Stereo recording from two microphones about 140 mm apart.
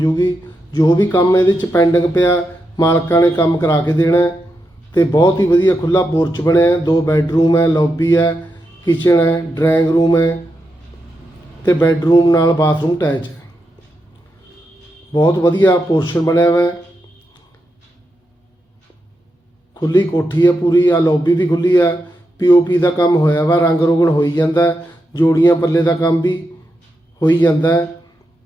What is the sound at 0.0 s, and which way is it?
Speech, 30° left (ahead or behind).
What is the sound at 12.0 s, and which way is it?
Speech, 30° left (ahead or behind).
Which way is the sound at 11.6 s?
20° left (ahead or behind).